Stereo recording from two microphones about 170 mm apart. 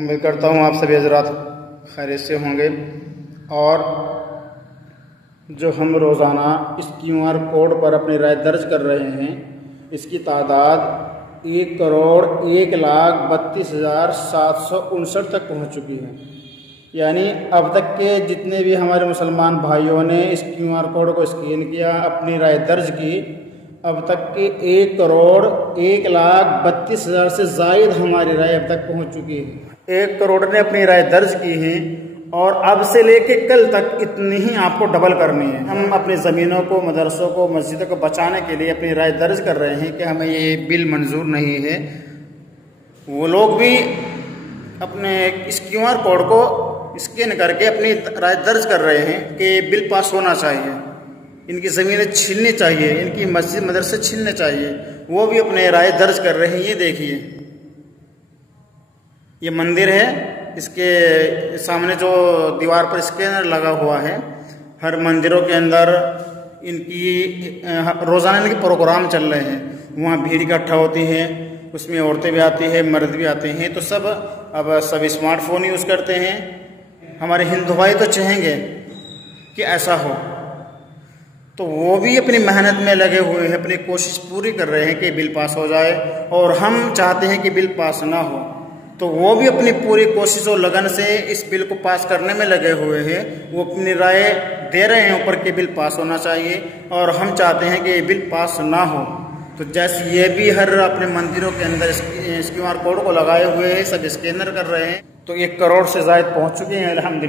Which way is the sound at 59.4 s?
15° right (ahead or behind).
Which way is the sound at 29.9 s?
20° right (ahead or behind).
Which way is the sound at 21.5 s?
35° right (ahead or behind).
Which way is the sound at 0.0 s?
20° right (ahead or behind).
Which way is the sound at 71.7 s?
15° right (ahead or behind).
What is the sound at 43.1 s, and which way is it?
A man's voice, 15° right (ahead or behind).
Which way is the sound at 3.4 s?
20° right (ahead or behind).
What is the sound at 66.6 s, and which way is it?
Mantra, 15° right (ahead or behind).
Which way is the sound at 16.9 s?
30° right (ahead or behind).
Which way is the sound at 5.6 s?
30° right (ahead or behind).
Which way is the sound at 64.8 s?
15° right (ahead or behind).